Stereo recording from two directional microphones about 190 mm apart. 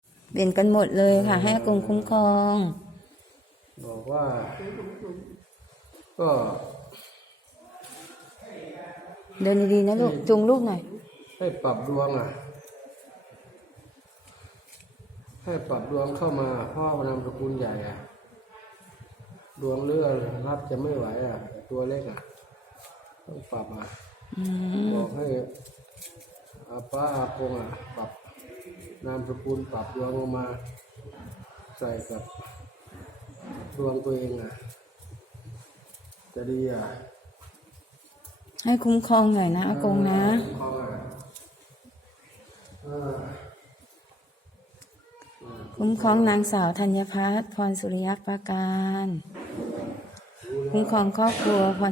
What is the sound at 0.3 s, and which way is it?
A woman's voice, 15° left (ahead or behind).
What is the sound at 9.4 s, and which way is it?
A man's voice, 15° left (ahead or behind).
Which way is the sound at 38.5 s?
20° left (ahead or behind).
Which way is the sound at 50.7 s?
20° left (ahead or behind).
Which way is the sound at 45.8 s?
20° left (ahead or behind).